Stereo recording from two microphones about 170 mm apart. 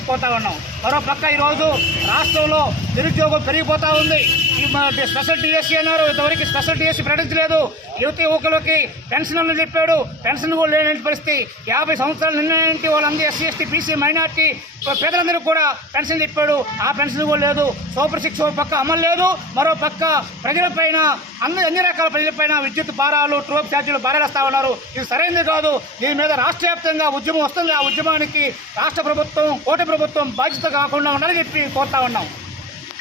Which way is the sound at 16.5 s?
15° right (ahead or behind).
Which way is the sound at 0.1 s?
15° right (ahead or behind).